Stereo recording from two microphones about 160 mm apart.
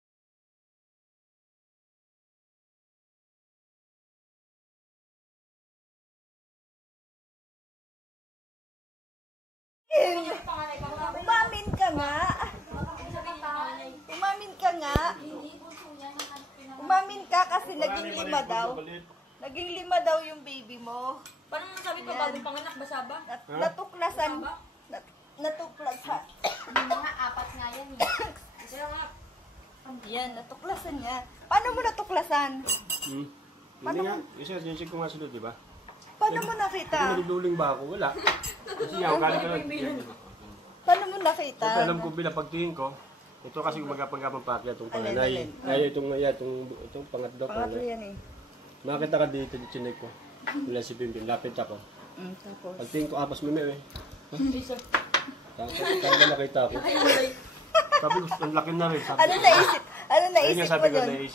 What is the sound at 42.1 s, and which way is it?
A man's voice, 25° right (ahead or behind).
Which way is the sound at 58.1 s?
10° left (ahead or behind).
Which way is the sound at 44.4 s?
25° right (ahead or behind).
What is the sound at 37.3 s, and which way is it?
A man's voice, 30° right (ahead or behind).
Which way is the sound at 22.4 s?
35° left (ahead or behind).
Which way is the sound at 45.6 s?
30° right (ahead or behind).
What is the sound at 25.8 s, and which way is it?
Speech, 15° left (ahead or behind).